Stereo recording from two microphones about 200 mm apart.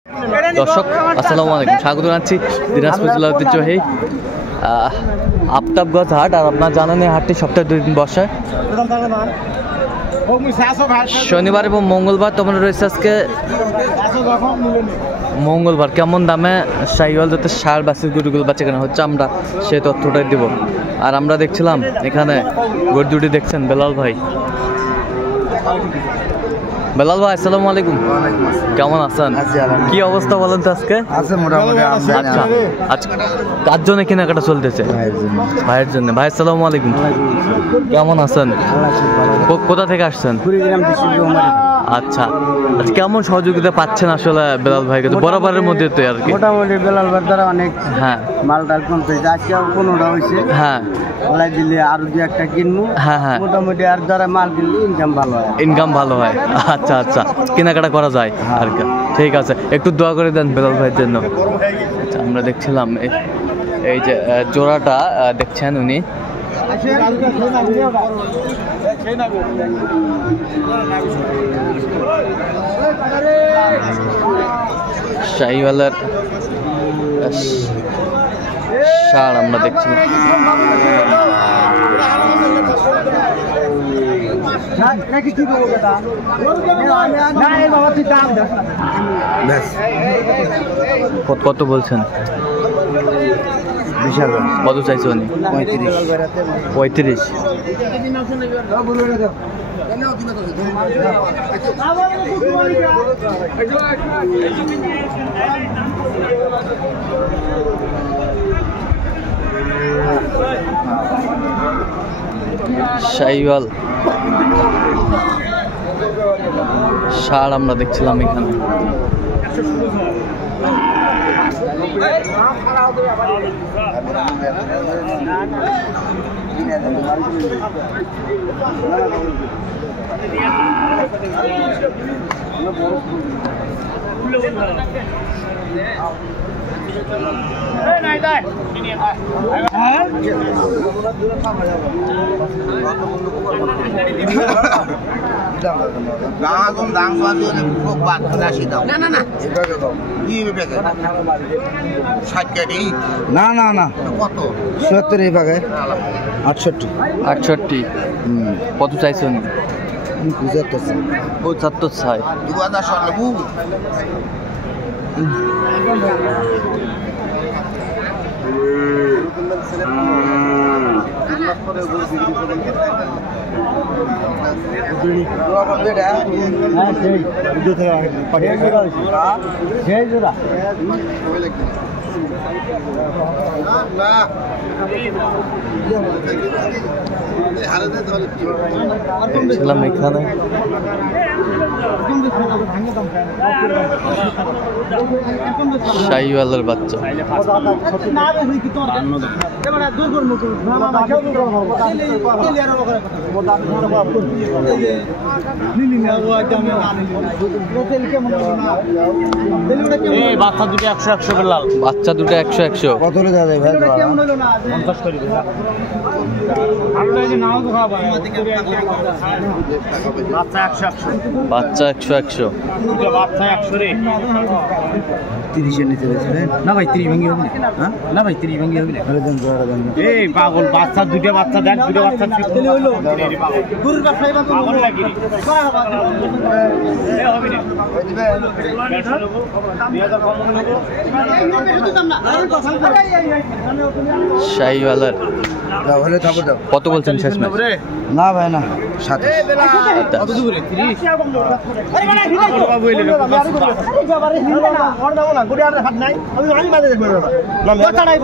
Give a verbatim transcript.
দর্শক আসসালামু আলাইকুম, স্বাগত জানাচ্ছি দিনাজপুর জেলা ঐতিহ্যবাহী আফতাবগঞ্জ হাট। আর আপনার জানেন এই হাটটি সপ্তাহে দুই দিন বসে, শনিবার এবং মঙ্গলবার। তোমার রয়েছে আজকে মঙ্গলবার কেমন দামে শাহিওয়াল যাতে ষাঁড় বাছুর গরুগুলো বাচ্চা কেনা হচ্ছে আমরা সেই তথ্যটাই দিব। আর আমরা দেখছিলাম এখানে গরু দুটি দেখছেন বেলাল ভাই। বেলাল ভাই আসসালামু আলাইকুম, কেমন আছেন? কি অবস্থা বলেন তো আজকে? আচ্ছা আচ্ছা, কার জন্য কেনাকাটা চলতেছে? ভাইয়ের জন্য। ভাই আসসালামু আলাইকুম, কেমন আছেন? কোথা থেকে আসছেন? আচ্ছা আচ্ছা, কেমন সহযোগিতা পাচ্ছেন আসলে বেলাল ভাইকে? তো বরাবরের মধ্যে তো আর কি মোটামুটি বেলাল ভাই দ্বারা অনেক হ্যাঁ মালটাল কমছে, আজকে পনেরোটা হয়েছে। হ্যাঁ ওলাই দিলে আরো দু একটা কিনবো। হ্যাঁ হ্যাঁ, মোটামুটি আর দ্বারা মাল কিনলে ইনকাম ভালো হয়। ইনকাম ভালো হয়, আচ্ছা আচ্ছা, কেনাকাটা করা যায় আর কি। ঠিক আছে, একটু দোয়া করে দেন বেলাল ভাইয়ের জন্য। আচ্ছা, আমরা দেখছিলাম এই যে জোড়াটা দেখছেন উনি শাহিওয়ালের ষাঁড় আমরা দেখছি। কত বলছেন? কত চাইছে উনি? পঁয়ত্রিশ। পঁয়ত্রিশ শাহিওয়াল ষাঁড় আমরা দেখছিলাম এখানে। না না না কত? সত্তর এই ভাগে আটষট্টি। আটষট্টি কত চাইছেন? পঁচাত্তর চাই। দু হাজার সরবু ছিলাম এখানে। শাহিওয়ালের বাচ্চা বাচ্চা দুটো একশো একশো বেলাল। বাচ্চা দুটো একশো একশো কত হলে দাদা ভাই? পঞ্চাশ করে বাচ্চা একশো একশো। বাচ্চা একশো একশো বাচ্চা একশো রে তিরিশের নিচে না ভাই? তিরিশ ভাঙ্গি হবে না ভাই? তিরিশ ভাঙ্গি হবে না? এই পাগল, বাচ্চা দুটো বাচ্চা দেখ, দুটো বাচ্চা পাগল নাকি? শাহিওয়ালের কত বলছেন শেষ ম্যাচ? না ভাই না, সাতাশ।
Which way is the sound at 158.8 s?
5° right (ahead or behind).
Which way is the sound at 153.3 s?
55° left (ahead or behind).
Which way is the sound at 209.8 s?
25° right (ahead or behind).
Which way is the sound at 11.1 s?
5° left (ahead or behind).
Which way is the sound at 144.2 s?
5° left (ahead or behind).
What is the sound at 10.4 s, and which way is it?
Speech, 50° left (ahead or behind).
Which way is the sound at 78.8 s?
Centre (ahead or behind).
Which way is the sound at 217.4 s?
15° left (ahead or behind).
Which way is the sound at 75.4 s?
Centre (ahead or behind).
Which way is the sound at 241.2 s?
65° left (ahead or behind).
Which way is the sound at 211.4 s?
Centre (ahead or behind).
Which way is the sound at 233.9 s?
65° left (ahead or behind).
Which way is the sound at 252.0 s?
30° left (ahead or behind).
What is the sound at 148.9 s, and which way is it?
Speech, 55° right (ahead or behind).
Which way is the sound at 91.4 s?
5° left (ahead or behind).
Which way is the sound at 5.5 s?
10° right (ahead or behind).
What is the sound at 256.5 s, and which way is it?
A man's voice, 55° right (ahead or behind).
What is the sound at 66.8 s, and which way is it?
Speech, 50° right (ahead or behind).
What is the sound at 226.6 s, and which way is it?
A man's voice, 55° left (ahead or behind).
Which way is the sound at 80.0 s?
65° left (ahead or behind).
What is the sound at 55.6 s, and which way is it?
Speech, centre (ahead or behind).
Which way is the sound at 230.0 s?
55° left (ahead or behind).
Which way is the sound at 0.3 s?
Centre (ahead or behind).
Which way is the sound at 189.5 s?
5° right (ahead or behind).